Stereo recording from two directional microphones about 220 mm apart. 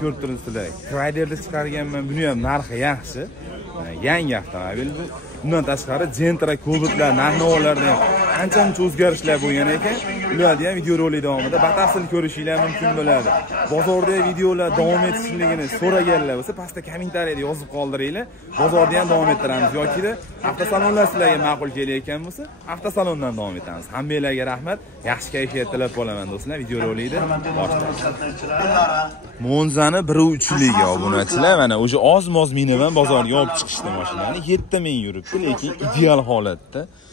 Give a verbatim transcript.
Ko'rib turibsizlar, Rider'da chiqarganman, buni ham narxi yaxshi. Yangi avtomobil bu. Bundan tashqari Gentra Cobaltlar narx-navolarda ham qancha-qancha o'zgarishlar bo'lgan ekan. Ularni ham videorolik davomida batafsil ko'rishingiz mumkin bo'ladi. Bozorda videolar davom etishligini so'raganlar bo'lsa, pastda kommentariyada yozib qoldiringlar. Bozorda ham davom ettiramiz yoki avtosalonlar sizlarga ma'qul kelayotgan bo'lsa, avtosalondan davom etamiz. Hammanglarga rahmat. Yaxshi kayfiyat tilab qolaman do'stlar. Videorolikni boshlaymiz. Monzani bir uch liga obunachilar, mana o'sha oz-moz minivan bozorga olib chiqishdi mashinani. yetti ming yuribdi, lekin ideal holatda.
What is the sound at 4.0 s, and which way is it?
Speech, 5° left (ahead or behind).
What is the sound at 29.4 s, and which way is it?
Speech, 5° left (ahead or behind).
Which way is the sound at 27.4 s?
40° left (ahead or behind).